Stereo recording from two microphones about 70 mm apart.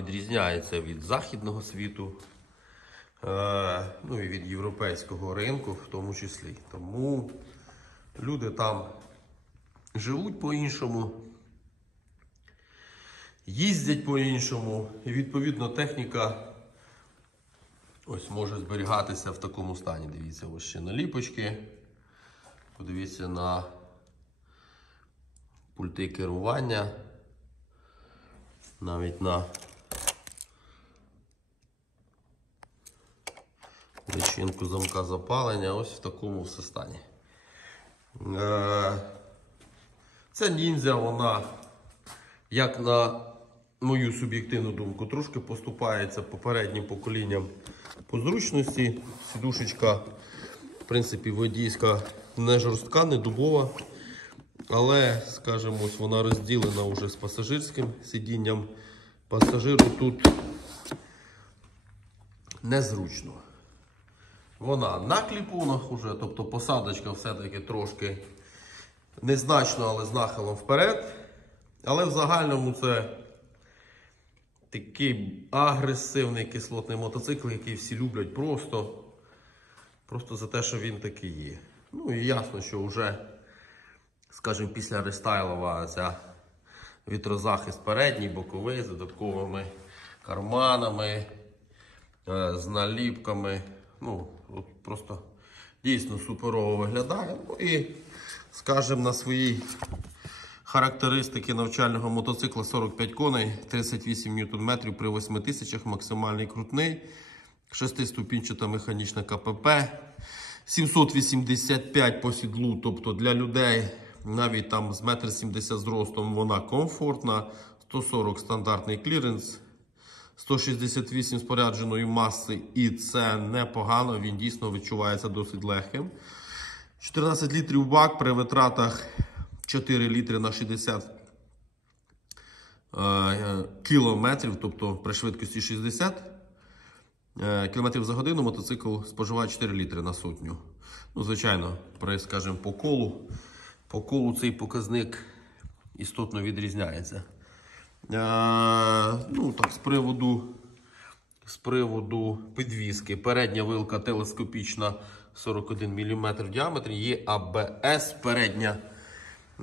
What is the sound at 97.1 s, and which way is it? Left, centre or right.
Speech, right.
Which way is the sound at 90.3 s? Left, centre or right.
Centre.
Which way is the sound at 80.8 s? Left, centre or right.
Right.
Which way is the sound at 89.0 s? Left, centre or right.
Centre.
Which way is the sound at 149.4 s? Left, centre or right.
Right.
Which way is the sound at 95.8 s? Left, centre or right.
Right.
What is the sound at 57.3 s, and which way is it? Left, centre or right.
A man's voice, right.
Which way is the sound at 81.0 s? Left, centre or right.
Right.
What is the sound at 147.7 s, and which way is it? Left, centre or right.
Mantra, right.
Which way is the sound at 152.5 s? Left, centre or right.
Right.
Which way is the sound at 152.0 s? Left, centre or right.
Right.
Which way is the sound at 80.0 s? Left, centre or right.
Right.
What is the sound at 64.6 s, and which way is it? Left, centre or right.
A man's voice, right.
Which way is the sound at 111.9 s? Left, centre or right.
Right.